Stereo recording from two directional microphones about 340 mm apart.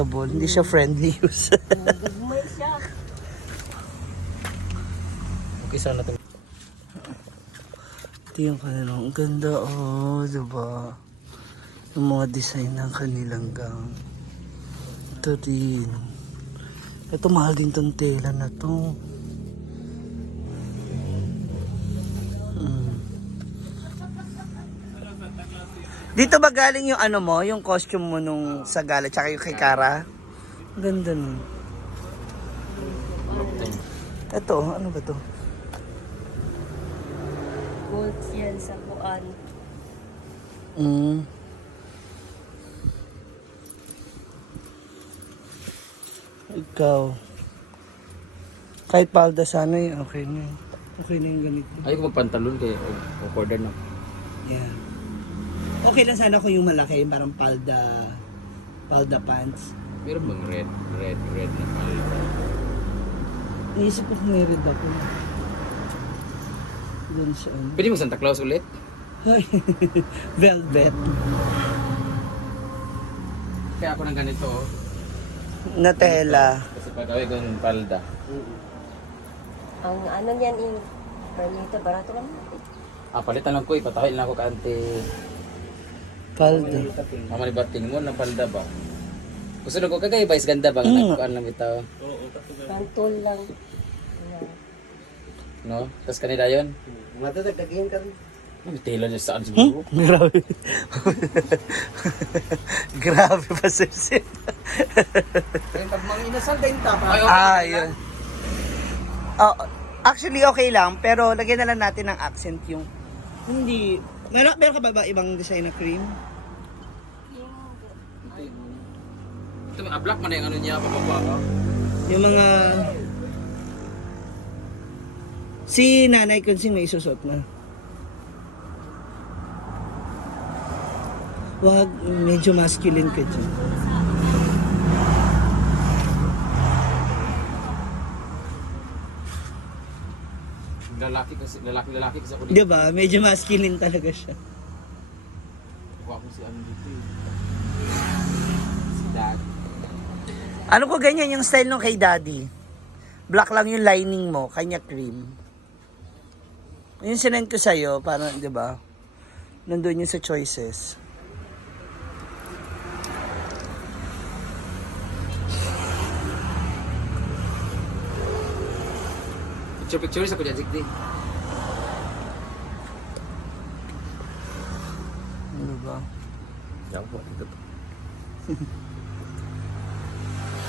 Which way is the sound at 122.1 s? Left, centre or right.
Centre.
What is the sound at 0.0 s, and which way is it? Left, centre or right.
Speech, centre.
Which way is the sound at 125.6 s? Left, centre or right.
Centre.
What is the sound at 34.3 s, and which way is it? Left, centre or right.
A man's voice, centre.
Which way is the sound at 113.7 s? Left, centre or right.
Left.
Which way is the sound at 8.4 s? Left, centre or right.
Centre.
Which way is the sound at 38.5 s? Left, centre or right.
Centre.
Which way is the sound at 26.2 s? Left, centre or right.
Centre.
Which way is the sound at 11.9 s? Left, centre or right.
Centre.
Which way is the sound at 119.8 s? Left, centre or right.
Centre.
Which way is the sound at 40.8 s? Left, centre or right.
Centre.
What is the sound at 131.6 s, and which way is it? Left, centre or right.
A man's voice, left.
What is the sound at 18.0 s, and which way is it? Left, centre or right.
Speech, centre.